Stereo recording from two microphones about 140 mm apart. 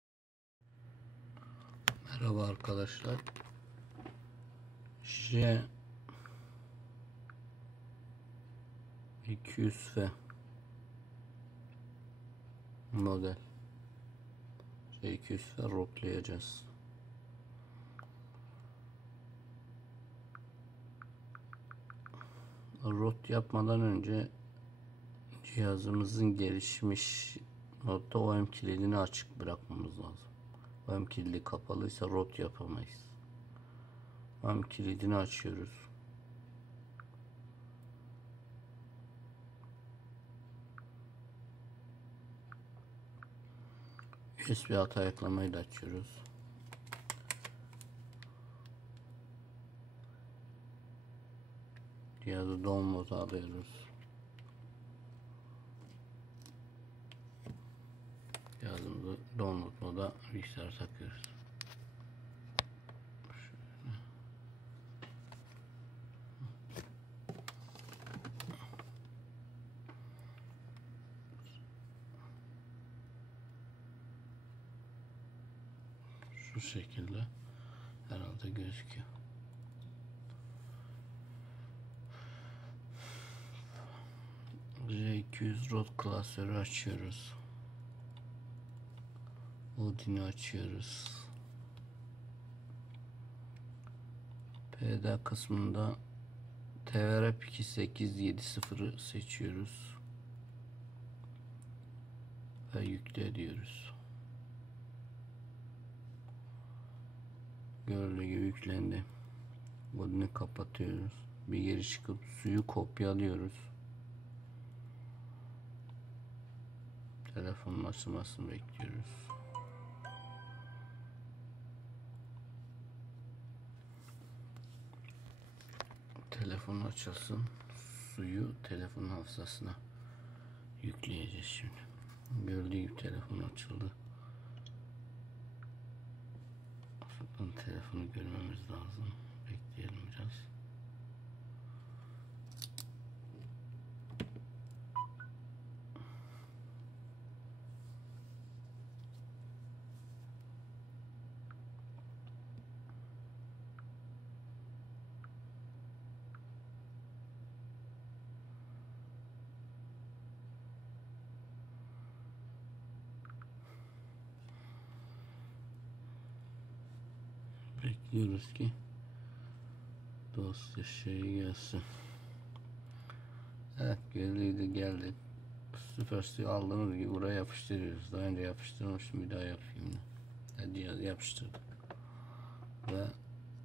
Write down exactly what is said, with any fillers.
Merhaba arkadaşlar. J iki yüz F model J iki yüz F roklayacağız. Rot yapmadan önce cihazımızın gelişmiş modda O M kilidini açık bırakmamız lazım. O M kilidi kapalıysa rot yapamayız. O M kilidini açıyoruz. U S B hata ayıklamayı da açıyoruz. Cihazı download alıyoruz. Cihazımızı download moda bilgisayara takıyoruz. Şöyle. Şu şekilde herhalde gözüküyor. J iki yüz rot klasörü açıyoruz. Odin'i açıyoruz. P D kısmında T V R iki sekiz yedi sıfır'ı seçiyoruz ve yükle diyoruz. Gördüğünüz gibi yüklendi. Odin'i kapatıyoruz. Bir geri çıkıp suyu kopyalıyoruz. Telefonun açılmasını bekliyoruz. Telefonu açılsın. Suyu telefonun hafızasına yükleyeceğiz şimdi. Gördüğü gibi telefon açıldı. Aslında telefonu görmemiz lazım. Bekleyelim biraz. Bekliyoruz ki dosya şey gelsin. Evet, gördüğünüz geldi. Süpersu'yu aldığımız gibi buraya yapıştırıyoruz. Daha önce yapıştırmıştım, bir daha yapayım. Hadi yapıştırdım ve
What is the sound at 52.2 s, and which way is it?
Speech, 15° right (ahead or behind).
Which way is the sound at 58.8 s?
15° right (ahead or behind).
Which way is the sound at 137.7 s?
10° right (ahead or behind).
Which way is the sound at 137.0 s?
10° right (ahead or behind).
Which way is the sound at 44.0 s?
20° right (ahead or behind).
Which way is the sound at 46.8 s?
10° right (ahead or behind).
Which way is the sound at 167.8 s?
15° right (ahead or behind).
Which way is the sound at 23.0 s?
20° right (ahead or behind).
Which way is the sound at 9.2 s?
15° right (ahead or behind).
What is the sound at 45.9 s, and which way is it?
Computer keyboard, 30° right (ahead or behind).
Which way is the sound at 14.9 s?
30° right (ahead or behind).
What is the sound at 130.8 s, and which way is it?
Speech, 10° right (ahead or behind).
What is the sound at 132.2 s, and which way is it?
Speech, centre (ahead or behind).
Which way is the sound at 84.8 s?
10° right (ahead or behind).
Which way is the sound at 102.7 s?
10° right (ahead or behind).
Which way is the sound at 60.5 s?
10° right (ahead or behind).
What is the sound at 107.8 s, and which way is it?
Speech, 5° right (ahead or behind).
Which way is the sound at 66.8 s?
80° left.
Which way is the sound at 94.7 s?
10° right (ahead or behind).